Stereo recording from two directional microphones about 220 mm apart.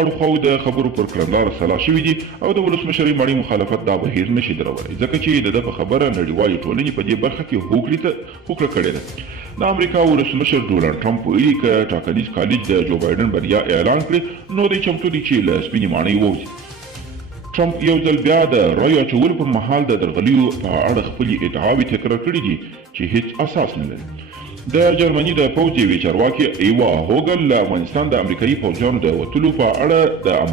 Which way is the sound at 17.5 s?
40° right (ahead or behind).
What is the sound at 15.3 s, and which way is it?
A man's voice, 40° right (ahead or behind).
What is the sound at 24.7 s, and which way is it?
A man's voice, 40° right (ahead or behind).